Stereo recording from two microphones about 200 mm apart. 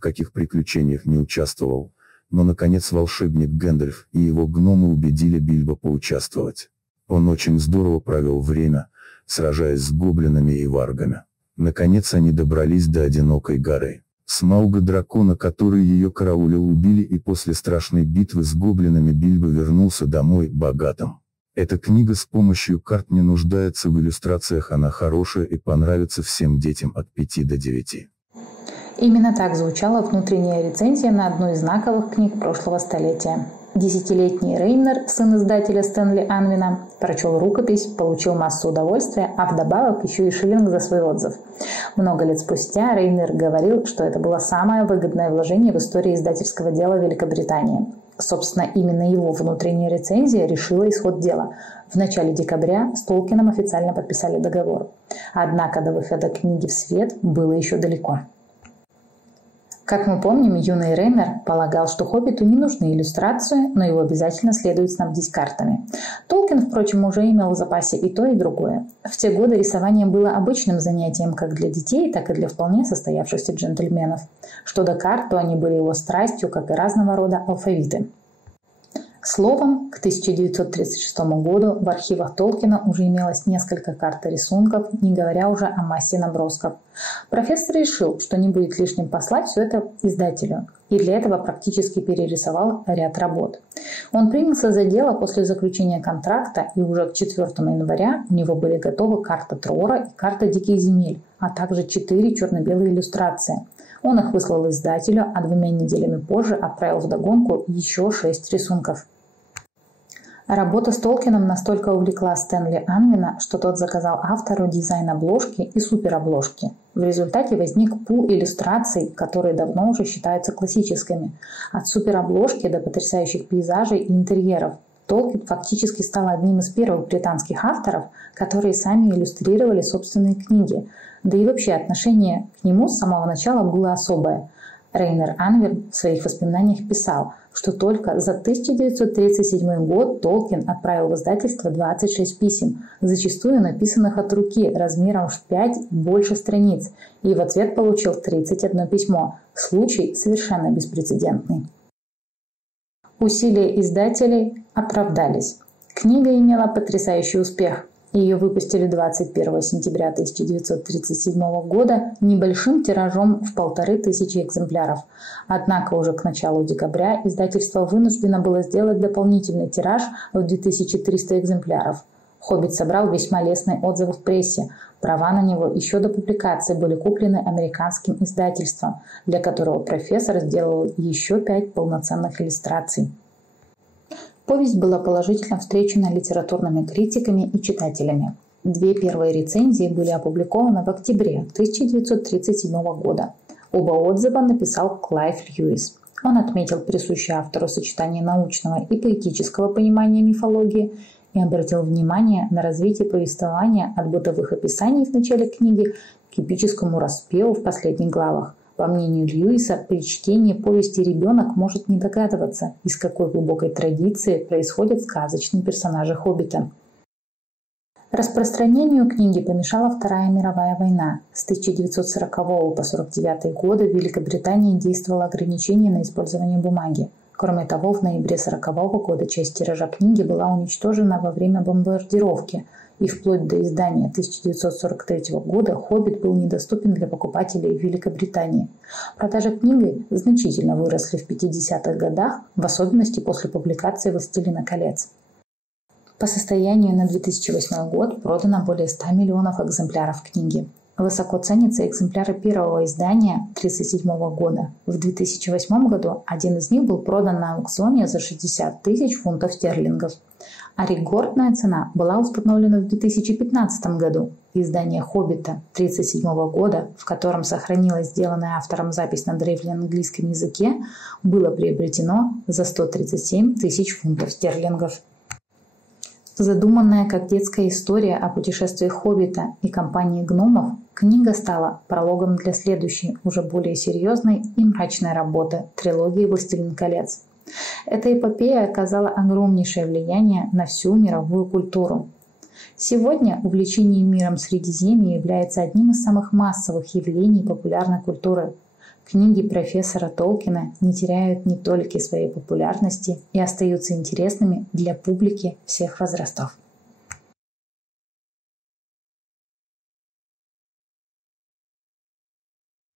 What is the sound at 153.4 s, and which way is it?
A woman's voice, 5° left (ahead or behind).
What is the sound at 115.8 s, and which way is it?
Speech, 5° left (ahead or behind).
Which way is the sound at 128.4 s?
5° left (ahead or behind).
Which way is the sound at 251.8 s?
5° left (ahead or behind).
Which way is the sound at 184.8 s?
5° left (ahead or behind).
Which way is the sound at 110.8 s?
5° left (ahead or behind).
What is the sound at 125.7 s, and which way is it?
Speech, 5° left (ahead or behind).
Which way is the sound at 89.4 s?
5° left (ahead or behind).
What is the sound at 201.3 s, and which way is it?
Speech, 5° left (ahead or behind).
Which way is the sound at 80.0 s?
5° left (ahead or behind).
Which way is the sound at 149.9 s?
10° right (ahead or behind).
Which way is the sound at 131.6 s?
5° left (ahead or behind).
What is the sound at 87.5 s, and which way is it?
Speech, 10° left (ahead or behind).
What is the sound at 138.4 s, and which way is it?
Speech, 10° right (ahead or behind).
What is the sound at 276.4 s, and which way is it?
Speech, centre (ahead or behind).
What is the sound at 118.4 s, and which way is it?
Speech, 5° left (ahead or behind).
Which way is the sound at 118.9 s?
10° right (ahead or behind).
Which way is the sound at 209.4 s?
Centre (ahead or behind).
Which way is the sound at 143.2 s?
Centre (ahead or behind).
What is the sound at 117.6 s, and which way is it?
Speech, 10° right (ahead or behind).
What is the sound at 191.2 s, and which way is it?
Speech, 15° right (ahead or behind).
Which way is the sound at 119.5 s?
5° left (ahead or behind).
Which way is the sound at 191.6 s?
5° left (ahead or behind).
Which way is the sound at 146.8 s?
10° right (ahead or behind).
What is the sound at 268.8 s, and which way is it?
Speech, centre (ahead or behind).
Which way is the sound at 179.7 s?
5° left (ahead or behind).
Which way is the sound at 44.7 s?
5° left (ahead or behind).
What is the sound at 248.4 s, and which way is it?
Speech, 5° right (ahead or behind).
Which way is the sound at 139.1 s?
5° left (ahead or behind).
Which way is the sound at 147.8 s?
5° left (ahead or behind).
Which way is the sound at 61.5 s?
5° left (ahead or behind).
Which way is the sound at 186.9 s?
5° left (ahead or behind).